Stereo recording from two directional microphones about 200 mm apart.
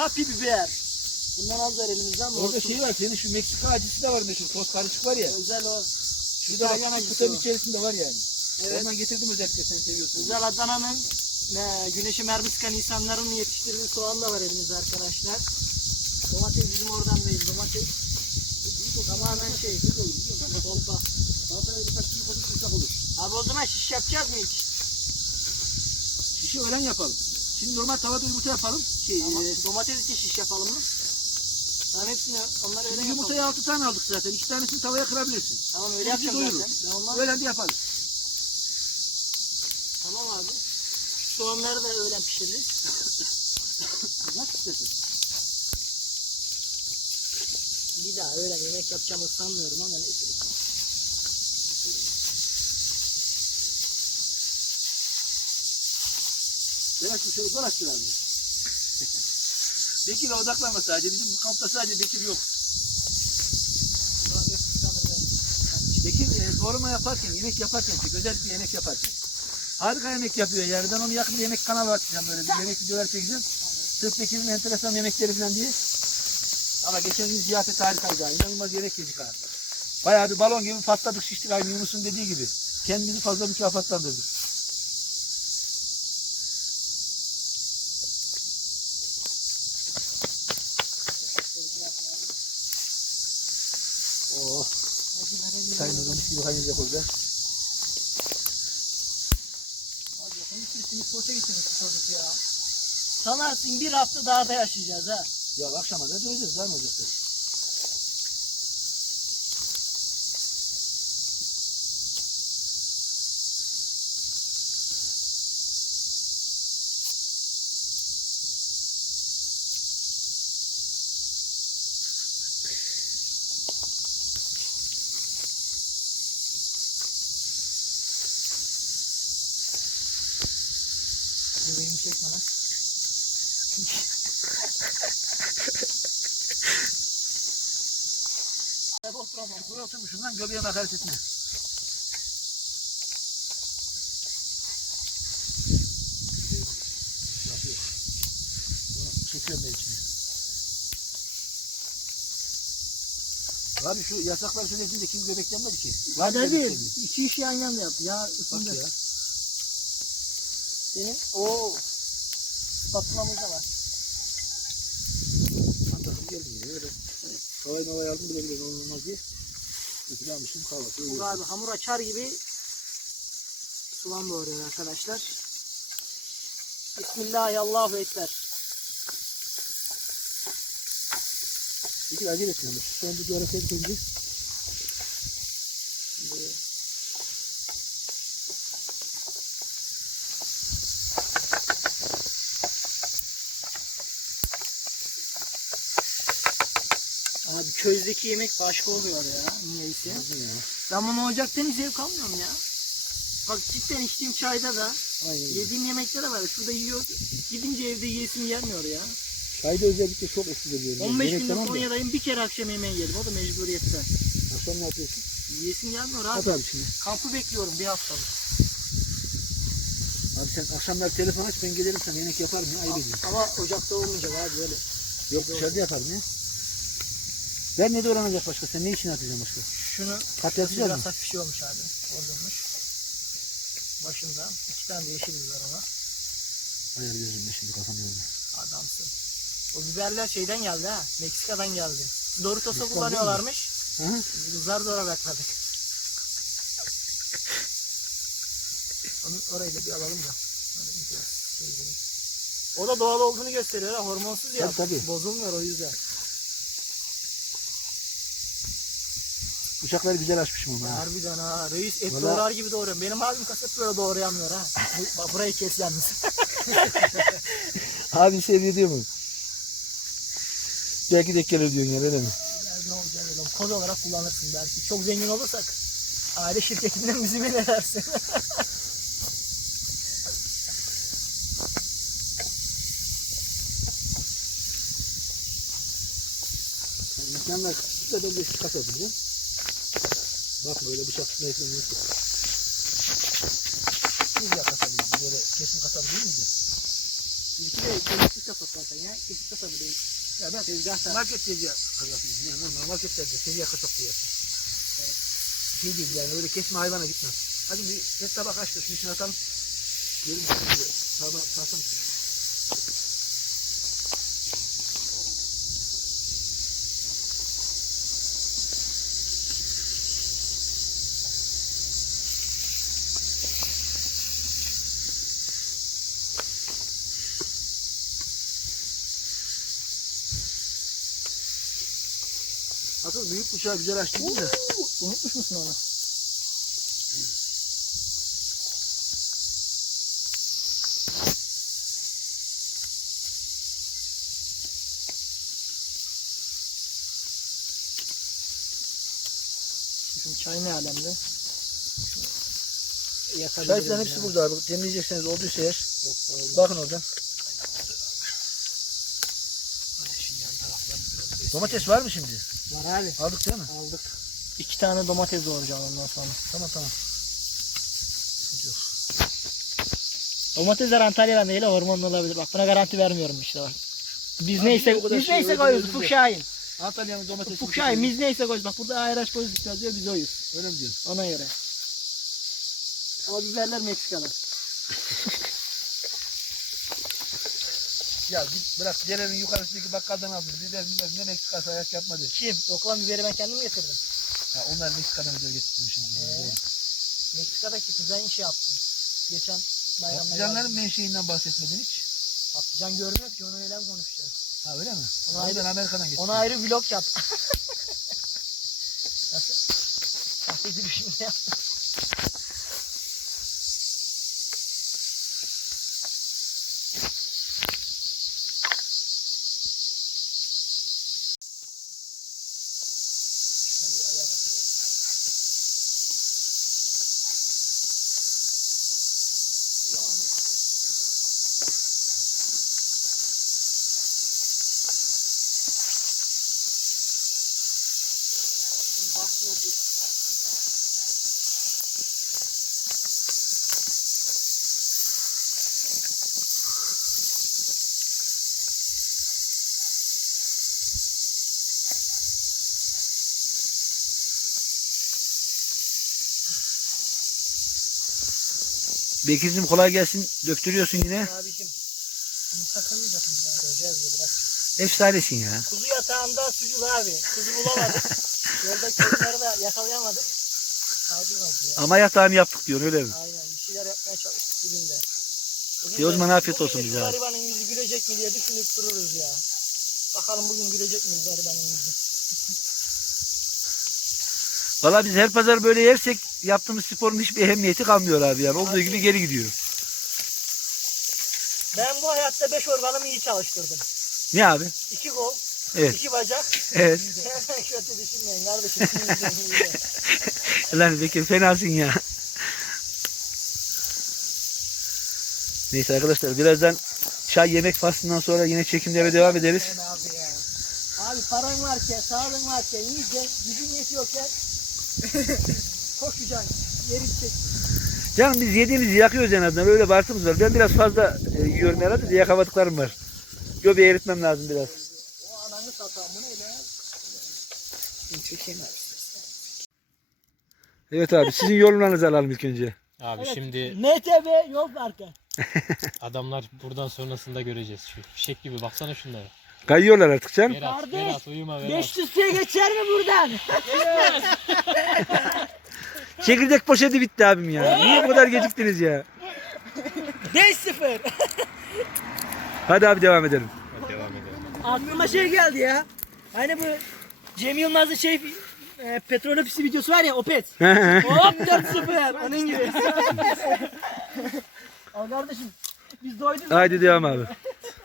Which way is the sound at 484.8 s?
5° right (ahead or behind).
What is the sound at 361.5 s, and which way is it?
Speech, centre (ahead or behind).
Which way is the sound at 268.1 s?
35° left (ahead or behind).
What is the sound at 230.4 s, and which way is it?
Speech, 40° left (ahead or behind).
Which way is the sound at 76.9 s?
Centre (ahead or behind).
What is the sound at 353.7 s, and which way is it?
Speech, 5° right (ahead or behind).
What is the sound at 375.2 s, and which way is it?
Speech, 15° left (ahead or behind).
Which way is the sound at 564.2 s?
Centre (ahead or behind).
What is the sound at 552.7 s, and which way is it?
Speech, 10° right (ahead or behind).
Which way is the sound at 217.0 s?
5° right (ahead or behind).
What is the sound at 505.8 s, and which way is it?
Speech, 5° right (ahead or behind).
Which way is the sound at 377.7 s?
5° left (ahead or behind).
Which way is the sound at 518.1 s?
5° right (ahead or behind).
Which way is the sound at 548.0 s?
Centre (ahead or behind).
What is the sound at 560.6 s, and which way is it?
Speech, 5° right (ahead or behind).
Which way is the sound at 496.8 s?
5° right (ahead or behind).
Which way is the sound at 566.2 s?
5° right (ahead or behind).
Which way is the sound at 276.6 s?
10° right (ahead or behind).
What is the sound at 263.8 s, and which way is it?
Speech, 10° right (ahead or behind).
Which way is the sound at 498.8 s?
5° right (ahead or behind).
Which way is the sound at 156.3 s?
20° right (ahead or behind).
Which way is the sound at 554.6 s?
25° right (ahead or behind).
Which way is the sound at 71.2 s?
Centre (ahead or behind).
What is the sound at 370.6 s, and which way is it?
Speech, 45° left (ahead or behind).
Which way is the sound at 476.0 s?
10° right (ahead or behind).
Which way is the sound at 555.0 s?
40° right (ahead or behind).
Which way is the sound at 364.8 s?
45° left (ahead or behind).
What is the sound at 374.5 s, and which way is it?
Speech, 40° left (ahead or behind).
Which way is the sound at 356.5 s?
5° left (ahead or behind).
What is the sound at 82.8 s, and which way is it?
Cricket, centre (ahead or behind).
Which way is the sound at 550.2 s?
40° right (ahead or behind).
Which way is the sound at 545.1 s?
25° right (ahead or behind).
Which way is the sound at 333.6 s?
Centre (ahead or behind).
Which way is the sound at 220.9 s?
50° left (ahead or behind).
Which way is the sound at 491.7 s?
10° right (ahead or behind).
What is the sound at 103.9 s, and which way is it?
Speech, 5° left (ahead or behind).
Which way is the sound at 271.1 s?
35° left (ahead or behind).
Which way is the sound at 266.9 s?
35° right (ahead or behind).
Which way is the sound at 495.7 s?
10° right (ahead or behind).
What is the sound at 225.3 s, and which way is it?
Cricket, 60° left (ahead or behind).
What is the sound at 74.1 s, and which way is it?
Cricket, centre (ahead or behind).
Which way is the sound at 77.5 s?
10° right (ahead or behind).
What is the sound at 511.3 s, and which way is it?
Speech, 5° right (ahead or behind).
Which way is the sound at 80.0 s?
5° right (ahead or behind).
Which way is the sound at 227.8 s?
35° left (ahead or behind).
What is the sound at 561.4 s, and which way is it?
Speech, 30° right (ahead or behind).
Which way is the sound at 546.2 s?
Centre (ahead or behind).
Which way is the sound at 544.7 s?
45° right (ahead or behind).